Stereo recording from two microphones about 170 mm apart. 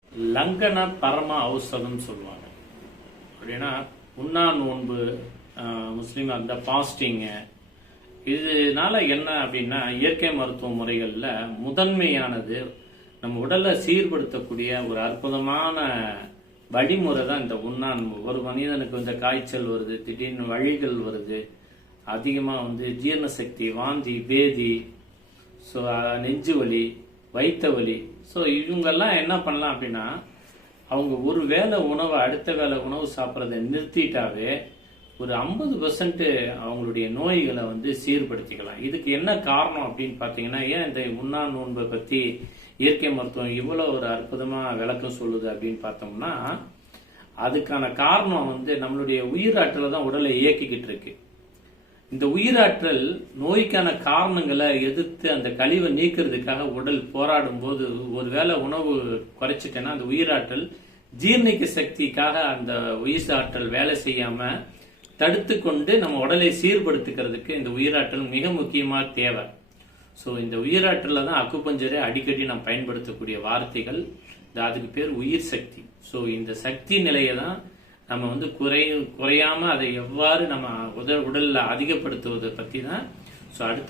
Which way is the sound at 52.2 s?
20° left (ahead or behind).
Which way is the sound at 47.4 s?
15° left (ahead or behind).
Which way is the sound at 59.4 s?
15° left (ahead or behind).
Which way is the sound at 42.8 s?
15° left (ahead or behind).